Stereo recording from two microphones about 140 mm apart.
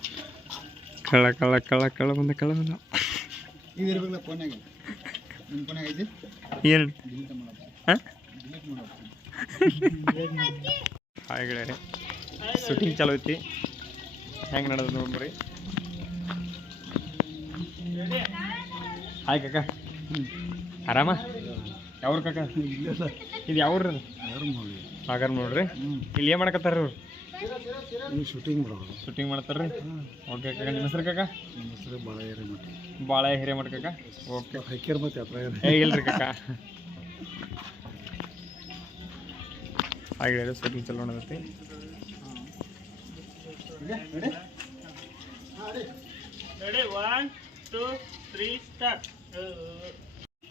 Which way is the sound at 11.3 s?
5° left (ahead or behind).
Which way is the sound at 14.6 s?
25° left (ahead or behind).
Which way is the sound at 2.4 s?
Centre (ahead or behind).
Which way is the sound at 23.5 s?
Centre (ahead or behind).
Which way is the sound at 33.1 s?
Centre (ahead or behind).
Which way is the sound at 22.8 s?
20° right (ahead or behind).